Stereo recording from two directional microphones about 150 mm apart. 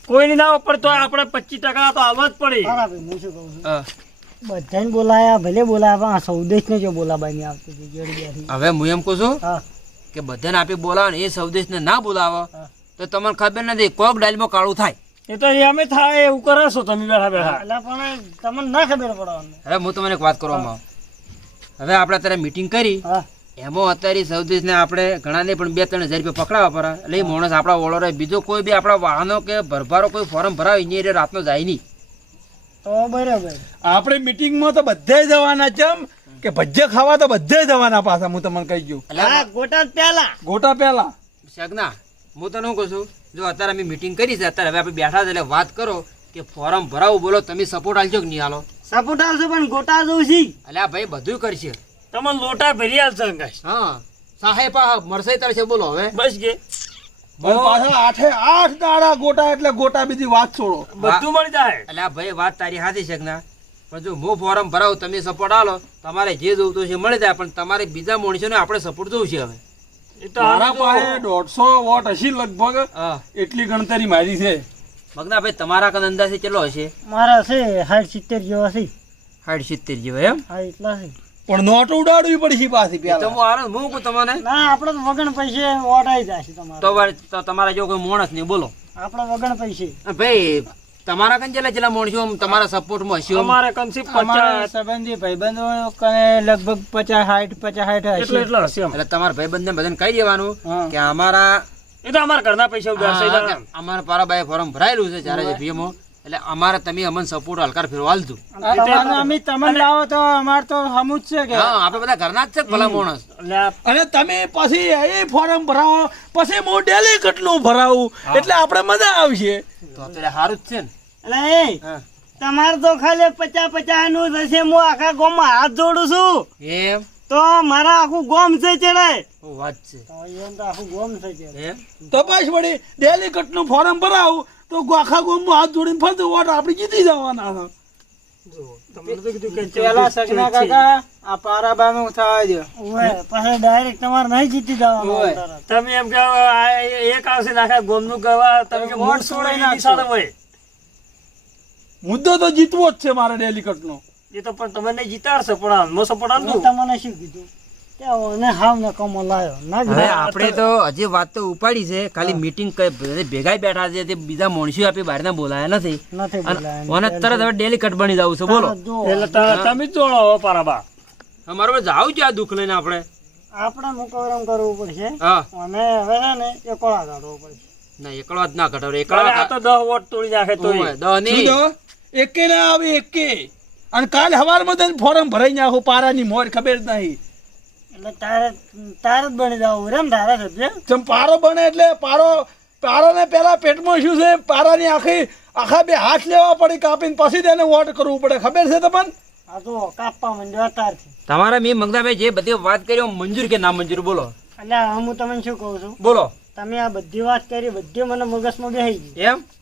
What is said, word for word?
કોઈ નહીં ના પડતો આપણે પચીસ ટકા તો આવવા જ પડે. હું શું કહું છું બધાને બોલાયા ભલે બોલાયા પણ સૌદેશ ને જો બોલાવા નહીં આવતું. હવે હું એમ કહું છું કે બધાને આપી બોલાવે એ સૌદેશ ને ના બોલાવો તો તમને ખબર નથી કોક ડાયલમાં કાળું થાય. એ તો અમે થાય એવું કરો છો તમે બેઠા બેઠા એટલે પણ તમને ના ખબર પડવાની. હવે હું તમને એક વાત કરવામાં હવે આપણે અત્યારે મીટિંગ કરી એમાં અત્યારે સૌદેશ ને આપણે ઘણા નહીં પણ બે ત્રણ હજાર રૂપિયા પકડાવવા પડે એટલે એ માણસ આપણા ઓળો રહે. બીજો કોઈ બી આપણા વાહનો કે ભરભારો કોઈ ફોર્મ ભરાવે નહીં રાતનો જાય નહીં. તો બરાબર આપણે મીટિંગમાં તો બધે જવાના છે કે ભજ્જે ખાવા તો બધે જવાના પાછા. હું તમને કહી ગયું ગોટા પહેલા ગોટા પહેલા સગના હું તને શું કહું છું જો અત્યારે અમે મીટિંગ કરી છે અત્યારે હવે આપણે બેઠા એટલે વાત કરો કે ફોર્મ ભરાવું બોલો તમે સપોર્ટ આલજો કે નહીં આલો? સપોર્ટ આલશો પણ ગોટા જવું છે એટલે ભાઈ બધું કરશે તમે લોટા ભરી આલશો. હા સાહેબ મરસાઈ તળશે બોલો હવે બસ કે આઠે આઠ દાડા ગોટા એટલે ગોટા બીજી વાત છોડો બધું મળી જાય. એટલે ભાઈ વાત તારી સાચી છે ના પણ જો હું ફોર્મ ભરાવું તમે સપોર્ટ આલો તમારે જે જોતું છે મળી જાય પણ તમારે બીજા માણસો ને આપણે સપોર્ટ જોવું છે. હવે મારા પાસે દોઢસો વોટ હશે લગભગ એટલી ગણતરી મારી છે. મગના ભાઈ તમારા કન અંદાજે કેટલો હશે? મારા છે સાઠ સિત્તેર જેવા છે. સાઠ સિત્તેર જેવા એમ? હા એટલા છે પણ નોટ ઉડાડવી પડશે પાછી પેલા. હું આરો હું તમને ના આપણે તો વગણ પૈસે વોટ આવી જશે તમારે. તો તમારા જો કોઈ માણસ નહીં બોલો આપણે વગણ પૈસે ભાઈ તમારા કન જેલા જેલા માણસો તમારા સપોર્ટમાં હશે? અમારા કનસી પચાસ સંબંધી ભાઈબંધો કને લગભગ પચાસ સાઠ પચાસ સાઠ હશે એટલા હશે. એટલે તમારા ભાઈબંધને બધાને કહી દેવાનું કે અમારા એ તો અમારા ઘરના પૈસા ઉડાડશે. અમારા પારાબાઈ ફોર્મ ભરાયેલું છે ચારે જે પીએમઓ એટલે અમારે તમે અમને સપોર્ટ હલકાર ફેરવા આલજો. અમે તમને લાવો તો અમાર તો હમુજ છે કે હા આપણે બધા ઘરના જ છે ભલા માણસ. અને તમે પછી એ ફોર્મ ભરાવો પછી હું ડેલી કેટલું ભરાવું એટલે આપણે મજા આવશે. તો અત્યારે સારું જ છે ને એટલે એ તમારે તો ખાલી પચાસ પચાસ નું થશે. હું આખા ગામમાં હાથ જોડું છું એમ તો મારા આખું ગોમ છે ચડાય વાત છે તો આખું ગોમ છે તો બસ વળી ડેલી કેટલું ફોર્મ ભરાવું તો આખા ગોમ હાથ જોડીને ફરતું વોટ આપણે જીતી જવાના. પેલા સગના કાકા આ પારાબા નું થવા દો પછી ડાયરેક્ટ તમારે નહીં જીતી જવાનું. તમે એમ કે એક આવશે આખા ગોમ નું ગવા તમે વોટ છોડી નાખશો. મુદ્દો તો જીતવો જ છે મારે ડેલિકટ નો. એ તો પણ તમે નહીં જીતાડશો પણ હાલનો સપોર્ટ આલજો. તમને શું કીધું આપણે તો હજી વાત તો ઉપાડી છે ખાલી મીટિંગ ભેગા બેઠા છે તે બીજા માણસો આપી બહાર ના બોલાયા નથી અને તરત હવે ડેલી કટ બની જવું છે બોલો. તમે જોડો પારાબા અમારે જાવ છે આ દુઃખ લઈને આપણે આપણે મુકવરમ કરવું પડશે અને હવે ને એકળા કાઢવો પડશે. ના એકળા જ ના કાઢો એકળા તો દસ વોટ તોડી નાખે તો દસ નહીં એકે ના આવે એકે અને કાલે હવારમાં ફોર્મ ભરાઈ નાખો પારાની મોર ખબર જ નહીં એટલે તારે તારે જ બની જાવ રેમ તારા સભ્ય ચમ પારો બને એટલે પારો પારો ને પેલા પેટમાં શું છે પારાની આખી આખા બે હાથ લેવા પડે કાપીને પછી તેને વોટ કરવું પડે ખબર છે તમને? આ તો કાપવા મંડ્યો તારથી તમારા મી મંગદાભાઈ જે બધી વાત કરી મંજૂર કે ના મંજૂર બોલો. એટલે હું તમને શું કહું છું બોલો. તમે આ બધી વાત કરી બધી મને મગજમાં બેસી ગઈ એમ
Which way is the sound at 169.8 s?
35° left (ahead or behind).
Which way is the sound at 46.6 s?
5° right (ahead or behind).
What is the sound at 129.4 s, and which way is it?
Cricket, 25° right (ahead or behind).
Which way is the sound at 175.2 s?
5° right (ahead or behind).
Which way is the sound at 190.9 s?
10° right (ahead or behind).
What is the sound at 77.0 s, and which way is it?
Speech, 5° right (ahead or behind).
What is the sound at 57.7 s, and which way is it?
A man's voice, 50° right (ahead or behind).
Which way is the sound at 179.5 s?
15° left (ahead or behind).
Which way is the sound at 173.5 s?
15° right (ahead or behind).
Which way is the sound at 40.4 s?
25° right (ahead or behind).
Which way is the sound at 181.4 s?
50° right (ahead or behind).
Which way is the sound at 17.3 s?
15° left (ahead or behind).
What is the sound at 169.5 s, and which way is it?
A man's voice, 10° left (ahead or behind).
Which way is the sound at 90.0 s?
15° left (ahead or behind).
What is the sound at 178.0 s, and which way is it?
A man's voice, centre (ahead or behind).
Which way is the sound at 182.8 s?
15° right (ahead or behind).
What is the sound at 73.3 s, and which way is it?
Speech, 20° right (ahead or behind).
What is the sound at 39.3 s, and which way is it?
A man's voice, 90° left.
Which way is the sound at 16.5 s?
40° left (ahead or behind).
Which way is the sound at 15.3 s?
60° left (ahead or behind).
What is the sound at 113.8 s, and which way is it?
Speech, 55° right (ahead or behind).